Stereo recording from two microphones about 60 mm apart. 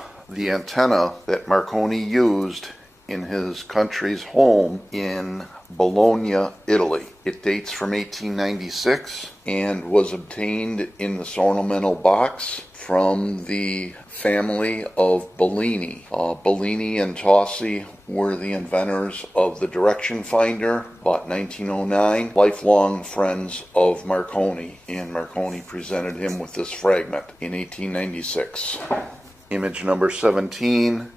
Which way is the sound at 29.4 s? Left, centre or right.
Centre.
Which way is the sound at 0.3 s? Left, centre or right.
Centre.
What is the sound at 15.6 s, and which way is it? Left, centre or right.
Speech, left.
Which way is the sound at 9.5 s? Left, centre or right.
Centre.